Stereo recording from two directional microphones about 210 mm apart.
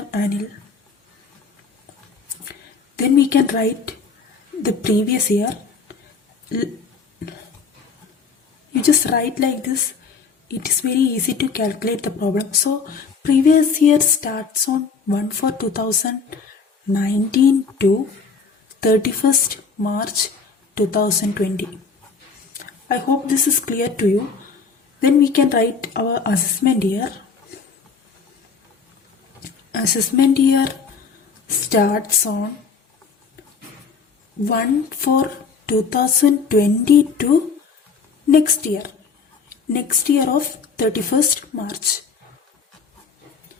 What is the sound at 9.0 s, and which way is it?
Speech, 45° left (ahead or behind).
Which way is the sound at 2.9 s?
45° left (ahead or behind).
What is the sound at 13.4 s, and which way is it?
Music, 40° left (ahead or behind).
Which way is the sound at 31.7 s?
45° left (ahead or behind).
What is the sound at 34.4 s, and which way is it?
A woman's voice, 45° left (ahead or behind).